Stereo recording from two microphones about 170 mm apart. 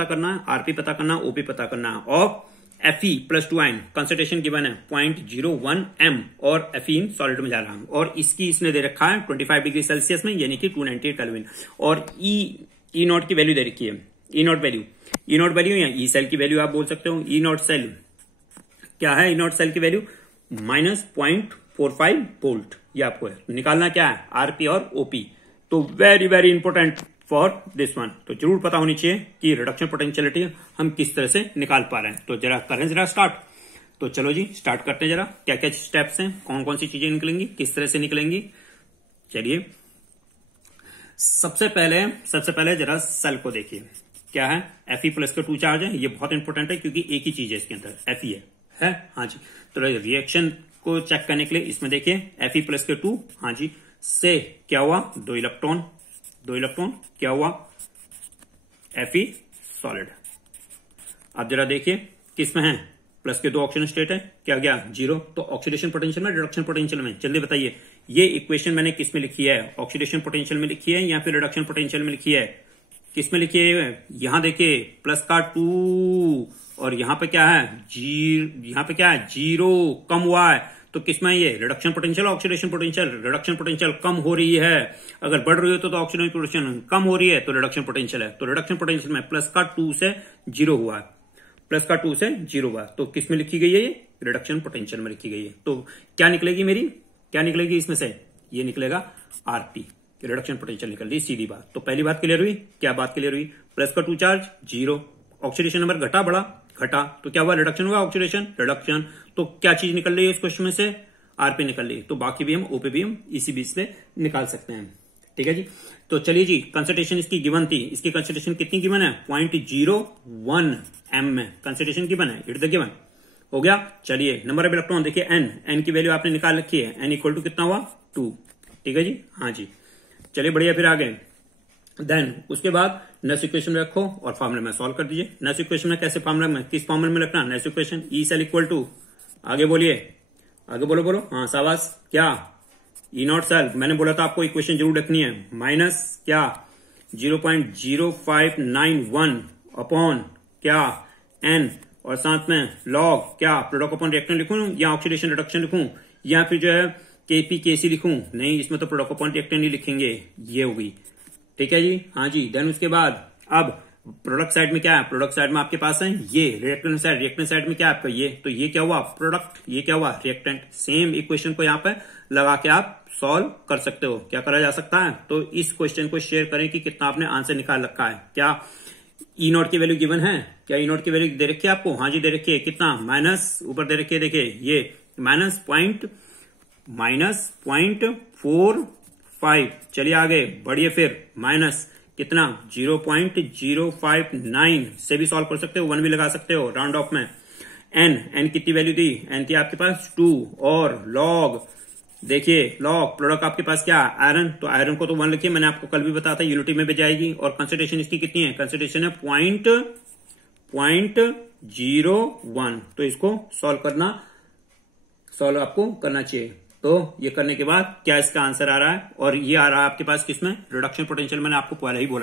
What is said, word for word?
करना है, आरपी पता करना है, ओपी पता करना है। Of Fe plus two ion concentration given है पॉइंट जीरो वन एम और Fe इन सॉलिड में जा रहा है और इसकी इसने दे रखा है पच्चीस डिग्री सेल्सियस में यानी कि दो सौ अट्ठानवे केल्विन और ई ई नॉट की वैल्यू दे रखी है। ई not value E not value या ई सेल की वैल्यू आप बोल सकते हो। ई नॉट सेल क्या है? ई नॉट सेल की value minus point four five volt ये आपको है निकालना। क्या है? आरपी और ओपी। तो very very important for this one, तो जरूर पता होनी चाहिए कि रिडक्शन पोटेंशियलिटी हम किस तरह से निकाल पा रहे हैं। तो जरा करें जरा स्टार्ट। तो चलो जी स्टार्ट करते हैं। जरा क्या क्या स्टेप्स हैं, कौन कौन सी चीजें निकलेंगी, किस तरह से निकलेंगी। चलिए सबसे पहले सबसे पहले जरा सेल को देखिए। क्या है? Fe प्लस का टू चार्ज है। ये बहुत इंपॉर्टेंट है क्योंकि एक ही चीज है इसके अंदर Fe है, है? हाँ जी। तो रिएक्शन को चेक करने के लिए इसमें देखिए Fe प्लस के टू, हाँ जी, से क्या हुआ? दो इलेक्ट्रॉन दो इलेक्ट्रॉन क्या हुआ? Fe solid. अब जरा देखिए किसमें है? प्लस के दो ऑक्सीजन स्टेट है, क्या गया? जीरो। तो ऑक्सीडेशन पोटेंशियल में, रिडक्शन पोटेंशियल में, जल्दी बताइए। ये इक्वेशन मैंने किस में लिखी है? ऑक्सीडेशन पोटेंशियल में लिखी है या फिर रिडक्शन पोटेंशियल में लिखी है? किस में लिखी है? यहां देखिए प्लस का टू और यहां पे क्या है? जीरो। यहां पे क्या है? जीरो कम हुआ है। तो किसमें ये? Reduction potential, oxidation potential. Reduction potential कम हो रही है, अगर बढ़ रही है तो, तो ऑक्सीडेशन पोटेंशियल कम हो रही है तो रिडक्शन पोटेंशियल है। तो रिडक्शन पोटेंशियल में प्लस का टू से जीरो हुआ है, प्लस का टू से जीरो हुआ। तो किसमें लिखी गई है? ये रिडक्शन पोटेंशियल में लिखी गई है। तो क्या निकलेगी मेरी? क्या निकलेगी इसमें से? ये निकलेगा आरपी, रिडक्शन पोटेंशियल निकल रही, सीधी बात। तो पहली बात क्लियर हुई। क्या बात क्लियर हुई? प्लस का to charge zero, oxidation number घटा बढ़ा घटा, तो क्या हुआ? रिडक्शन हुआ, ऑक्सीडेशन रिडक्शन। तो क्या चीज निकल रही है इस क्वेश्चन में से? आरपी निकल रही है। तो बाकी भी हम ओपी भी हम इसी बीच से निकाल सकते हैं। ठीक है जी। तो चलिए जी, कंसंट्रेशन इसकी गिवन थी। इसकी कंसंट्रेशन कितनी गिवन है? पॉइंट जीरो वन एम में कंसंट्रेशन गिवन है। इट द गिवन हो गया। चलिए नंबर ऑफ इलेक्ट्रॉन देखिए एन, एन की वैल्यू आपने निकाल रखी है। एन इक्वल टू कितना हुआ? टू। ठीक है जी, हाँ जी। चलिए बढ़िया, फिर आगे देन उसके बाद नेक्स्ट इक्वेशन में रखो और फार्मूला में सॉल्व कर दीजिए। नेक्स्ट इक्वेशन में कैसे फार्मूला में, किस फार्मूला में रखना? Next equation E cell equal to, आगे बोलिए, आगे बोलो बोलो, हाँ शाबाश, क्या? ई नॉट सेल, मैंने बोला था आपको इक्वेशन जरूर रखनी है, माइनस क्या? Zero point zero five nine one upon क्या? एन, और साथ में लॉग क्या? प्रोडक्ट अपॉन रिएक्टेंट लिखूं या ऑक्सीडेशन रिडक्शन लिखूं या फिर जो है केपी केसी लिखूं? नहीं, इसमें तो प्रोडक्ट अपॉन रिएक्टेंट ही लिखेंगे। ये होगी। ठीक है जी, हाँ जी। देन उसके बाद अब प्रोडक्ट साइड में क्या है? प्रोडक्ट साइड में आपके पास है ये रिएक्टेंट साइड, रिएक्टेंट साइड में क्या है आपका? ये, तो ये क्या हुआ? प्रोडक्ट, ये क्या हुआ? रिएक्टेंट। सेम इक्वेशन को यहाँ पे लगा के आप सॉल्व कर सकते हो। क्या करा जा सकता है? तो इस क्वेश्चन को शेयर करें कि कितना आपने आंसर निकाल रखा है। क्या ई नॉट की वैल्यू गिवन है? क्या ई नॉट की वैल्यू दे रखी है आपको? हाँ जी दे रखी है। कितना? माइनस, ऊपर दे रखी है देखिए ये minus point minus point four five. चलिए आगे बढ़िए, फिर माइनस कितना? Zero point zero five nine से भी सॉल्व कर सकते हो, वन भी लगा सकते हो राउंड ऑफ में। एन, एन कितनी वैल्यू थी? एन थी आपके पास टू, और लॉग देखिए, लॉग प्रोडक्ट आपके पास क्या? आयरन, तो आयरन को तो वन लिखिए, मैंने आपको कल भी बताया था, यूनिटी में भी जाएगी। और कंसंट्रेशन इसकी कितनी है? कंसंट्रेशन है पॉइंट पॉइंट जीरो वन। तो इसको सॉल्व करना, सॉल्व आपको करना चाहिए। तो ये करने के बाद क्या इसका आंसर आ रहा है? और ये आ रहा है आपके पास किसमें? Reduction potential. मैंने आपको पहले ही बोला।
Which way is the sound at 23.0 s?
15° right (ahead or behind).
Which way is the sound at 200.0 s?
15° right (ahead or behind).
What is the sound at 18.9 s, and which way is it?
Speech, 10° right (ahead or behind).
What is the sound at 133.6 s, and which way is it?
Speech, 25° right (ahead or behind).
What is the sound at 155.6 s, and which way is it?
A man's voice, 10° right (ahead or behind).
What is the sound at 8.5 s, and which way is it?
Speech, 10° right (ahead or behind).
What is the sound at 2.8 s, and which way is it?
Speech, 10° right (ahead or behind).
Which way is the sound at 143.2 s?
15° right (ahead or behind).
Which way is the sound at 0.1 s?
10° right (ahead or behind).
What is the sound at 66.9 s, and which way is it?
Speech, 15° right (ahead or behind).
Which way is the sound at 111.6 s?
10° right (ahead or behind).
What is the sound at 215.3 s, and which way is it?
A man's voice, 25° right (ahead or behind).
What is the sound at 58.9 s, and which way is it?
Speech, 10° right (ahead or behind).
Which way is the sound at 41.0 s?
20° right (ahead or behind).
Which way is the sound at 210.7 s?
10° right (ahead or behind).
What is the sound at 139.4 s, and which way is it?
A man's voice, 15° right (ahead or behind).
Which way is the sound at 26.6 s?
10° right (ahead or behind).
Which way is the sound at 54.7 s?
15° right (ahead or behind).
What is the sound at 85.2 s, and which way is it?
Speech, 15° right (ahead or behind).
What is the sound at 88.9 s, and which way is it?
Speech, 10° right (ahead or behind).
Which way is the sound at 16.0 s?
10° right (ahead or behind).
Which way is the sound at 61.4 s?
10° right (ahead or behind).